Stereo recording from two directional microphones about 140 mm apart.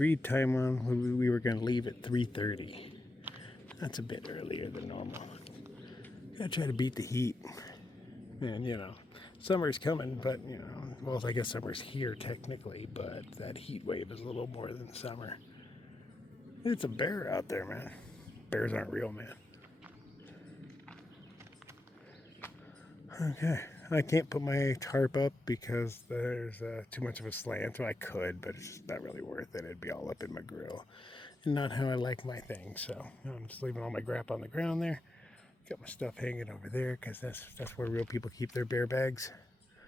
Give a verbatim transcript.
Agreed time on, we were going to leave at three thirty. That's a bit earlier than normal. Gotta try to beat the heat. And, you know, summer's coming, but, you know, well, I guess summer's here technically, but that heat wave is a little more than summer. It's a bear out there, man. Bears aren't real, man. Okay. I can't put my tarp up because there's uh, too much of a slant. Well, I could, but it's just not really worth it. It'd be all up in my grill. And not how I like my thing. So I'm just leaving all my crap on the ground there. Got my stuff hanging over there because that's, that's where real people keep their bear bags.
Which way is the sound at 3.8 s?
30° left (ahead or behind).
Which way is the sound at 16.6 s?
35° left (ahead or behind).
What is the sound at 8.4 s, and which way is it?
Speech, 35° left (ahead or behind).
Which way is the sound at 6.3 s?
35° left (ahead or behind).